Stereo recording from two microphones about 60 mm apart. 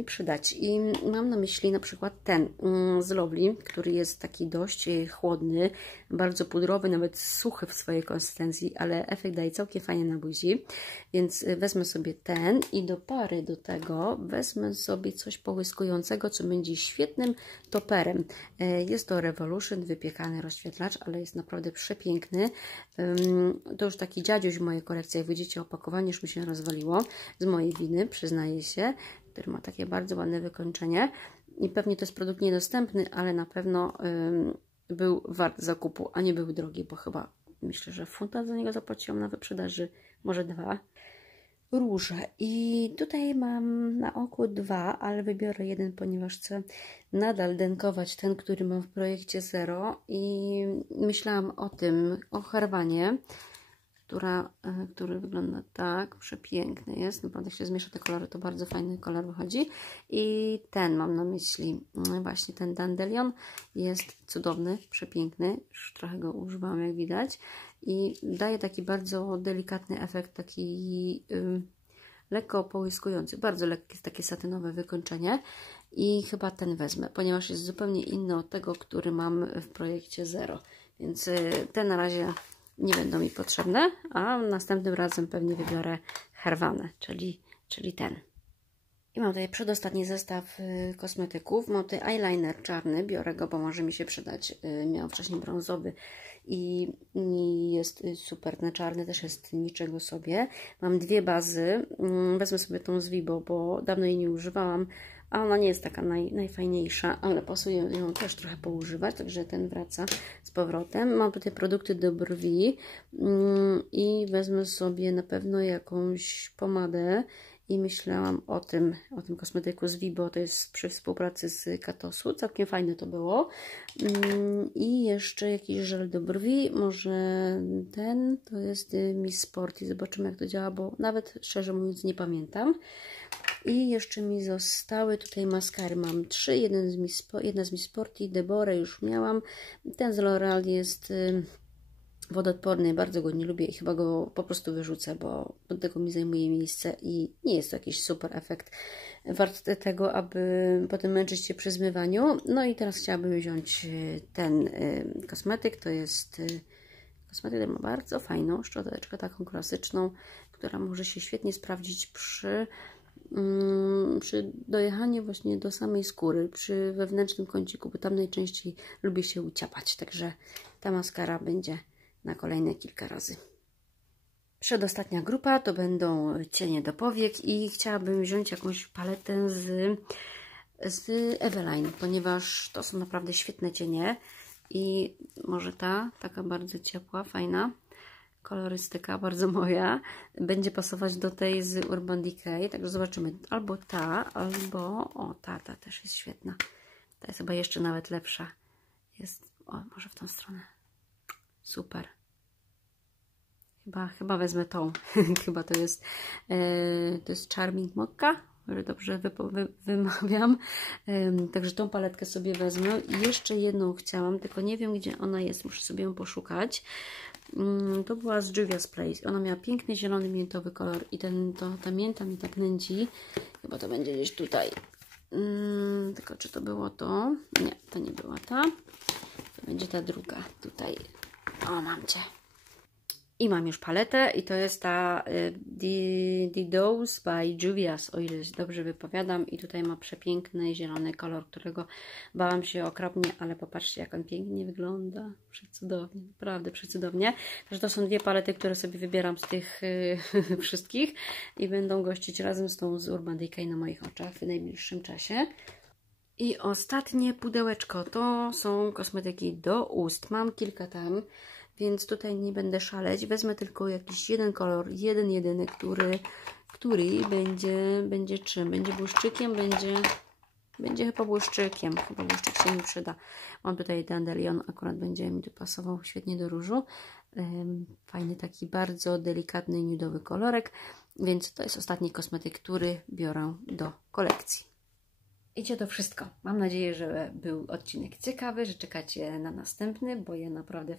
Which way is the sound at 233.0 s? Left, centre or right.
Left.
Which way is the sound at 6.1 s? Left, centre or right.
Left.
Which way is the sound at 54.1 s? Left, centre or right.
Left.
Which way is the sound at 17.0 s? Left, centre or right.
Left.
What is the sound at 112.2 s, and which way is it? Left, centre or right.
Speech, left.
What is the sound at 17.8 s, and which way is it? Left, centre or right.
Speech, left.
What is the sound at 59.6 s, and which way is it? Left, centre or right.
Speech, left.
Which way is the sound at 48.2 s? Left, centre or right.
Left.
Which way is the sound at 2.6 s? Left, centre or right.
Left.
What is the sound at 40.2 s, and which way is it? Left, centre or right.
Speech, left.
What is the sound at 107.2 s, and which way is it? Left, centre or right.
Speech, left.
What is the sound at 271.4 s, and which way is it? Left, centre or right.
Speech, left.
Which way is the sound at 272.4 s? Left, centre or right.
Left.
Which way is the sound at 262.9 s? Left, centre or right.
Left.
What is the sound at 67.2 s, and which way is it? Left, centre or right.
Speech, left.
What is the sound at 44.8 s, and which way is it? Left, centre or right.
Speech, left.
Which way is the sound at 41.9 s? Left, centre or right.
Left.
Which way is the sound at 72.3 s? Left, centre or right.
Left.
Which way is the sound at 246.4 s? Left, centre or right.
Left.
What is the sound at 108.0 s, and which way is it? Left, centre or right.
Speech, left.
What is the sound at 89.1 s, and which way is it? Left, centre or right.
Speech, left.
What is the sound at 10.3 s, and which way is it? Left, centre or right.
Speech, left.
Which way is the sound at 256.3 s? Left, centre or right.
Left.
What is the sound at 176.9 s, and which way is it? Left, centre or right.
Speech, left.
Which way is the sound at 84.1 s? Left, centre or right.
Left.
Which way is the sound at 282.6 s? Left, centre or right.
Left.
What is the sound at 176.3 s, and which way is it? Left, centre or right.
Speech, left.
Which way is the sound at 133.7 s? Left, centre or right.
Left.